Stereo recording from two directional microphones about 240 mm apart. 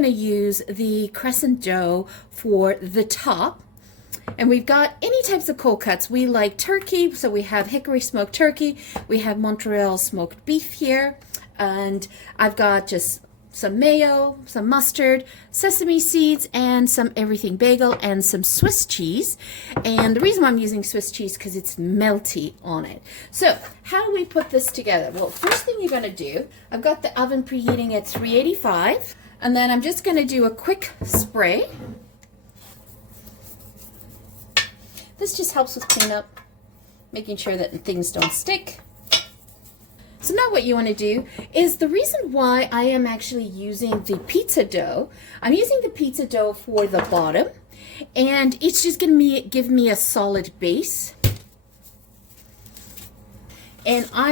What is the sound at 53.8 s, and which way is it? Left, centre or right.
A woman's voice, left.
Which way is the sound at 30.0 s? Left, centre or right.
Left.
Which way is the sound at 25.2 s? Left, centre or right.
Left.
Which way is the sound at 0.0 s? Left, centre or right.
Left.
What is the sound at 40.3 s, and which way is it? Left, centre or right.
A woman's voice, left.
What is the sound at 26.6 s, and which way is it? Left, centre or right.
A woman's voice, left.